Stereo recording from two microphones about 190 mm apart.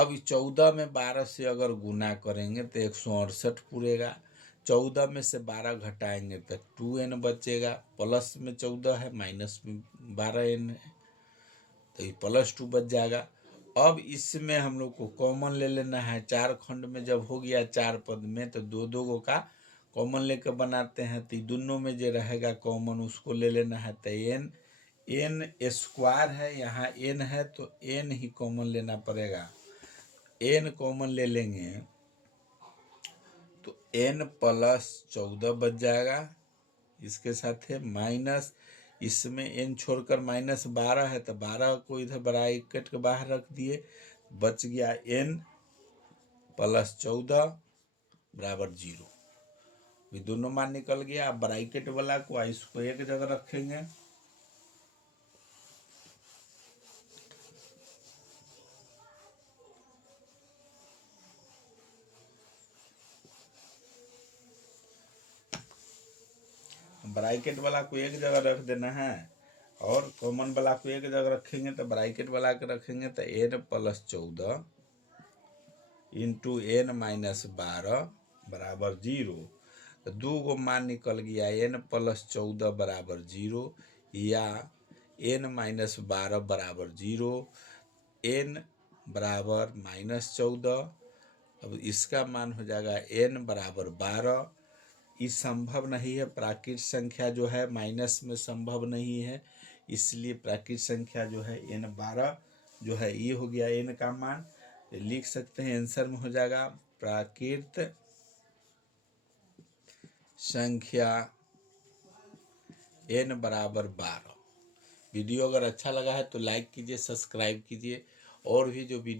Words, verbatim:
अब चौदह में बारह से अगर गुना करेंगे तो एक सौ अड़सठ पूरेगा। चौदह में से बारह घटाएंगे तो टू एन बचेगा। प्लस में चौदह है, माइनस में बारह एन है, तो ये प्लस टू बच जाएगा। अब इसमें हम लोग को कॉमन ले लेना है। चार खंड में जब हो गया चार पद में तो दो दो गो का कॉमन लेकर बनाते हैं, तो दोनों में जो रहेगा कॉमन उसको ले लेना है। तो एन एन स्क्वायर है, यहाँ एन है तो एन ही कॉमन लेना पड़ेगा। एन कॉमन ले लेंगे तो एन प्लस चौदह बच जाएगा। इसके साथ है माइनस, इसमें एन छोड़कर माइनस बारह है तो बारह को इधर बराबर कट के बाहर रख दिए, बच गया एन प्लस चौदह बराबर जीरो। ये दोनों मान निकल गया। अब ब्रैकेट वाला को इसको एक जगह रखेंगे, ब्रैकेट वाला को एक जगह रख देना है और कॉमन वाला को एक जगह रखेंगे। तो ब्रैकेट वाला के रखेंगे तो एन प्लस चौदह इंटू एन माइनस बारह बराबर जीरो। तो दो गो मान निकल गया, एन प्लस चौदह बराबर जीरो या एन माइनस बारह बराबर जीरो। एन बराबर माइनस चौदह, अब इसका मान हो जाएगा एन बराबर बारह। ये संभव नहीं है, प्राकृत संख्या जो है माइनस में संभव नहीं है, इसलिए प्राकृत संख्या जो है एन बारह जो है ये हो गया एन का मान। लिख सकते हैं आंसर में हो जाएगा प्राकृत संख्या एन बराबर बारह। वीडियो अगर अच्छा लगा है तो लाइक कीजिए, सब्सक्राइब कीजिए और भी जो वीडियो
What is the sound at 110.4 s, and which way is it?
Speech, 50° left (ahead or behind).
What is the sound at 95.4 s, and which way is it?
Speech, 50° left (ahead or behind).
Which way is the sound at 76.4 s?
60° left (ahead or behind).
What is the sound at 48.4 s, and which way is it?
Speech, 45° left (ahead or behind).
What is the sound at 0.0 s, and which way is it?
Speech, 50° left (ahead or behind).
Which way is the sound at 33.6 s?
50° left (ahead or behind).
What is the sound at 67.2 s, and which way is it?
Speech, 50° left (ahead or behind).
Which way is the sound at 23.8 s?
45° left (ahead or behind).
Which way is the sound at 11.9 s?
45° left (ahead or behind).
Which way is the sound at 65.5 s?
45° left (ahead or behind).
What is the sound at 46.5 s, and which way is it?
Speech, 45° left (ahead or behind).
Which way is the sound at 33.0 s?
55° left (ahead or behind).